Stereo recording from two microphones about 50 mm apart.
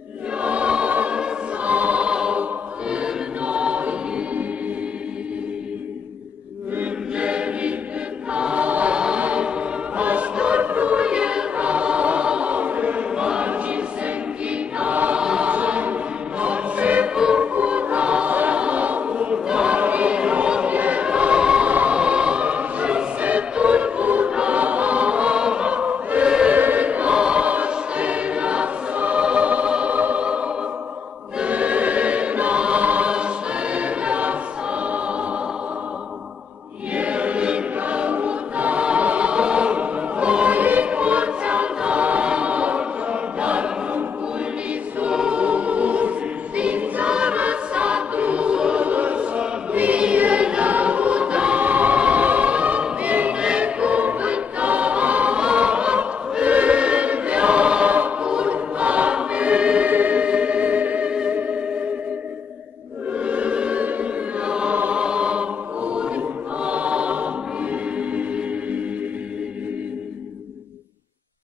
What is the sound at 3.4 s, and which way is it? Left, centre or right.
Choir, right.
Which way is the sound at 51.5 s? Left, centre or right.
Right.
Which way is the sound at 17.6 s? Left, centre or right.
Right.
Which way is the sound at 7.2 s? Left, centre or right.
Right.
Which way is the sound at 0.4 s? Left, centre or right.
Right.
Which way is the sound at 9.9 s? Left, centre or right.
Right.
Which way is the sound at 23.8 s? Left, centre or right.
Right.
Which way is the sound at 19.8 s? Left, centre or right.
Right.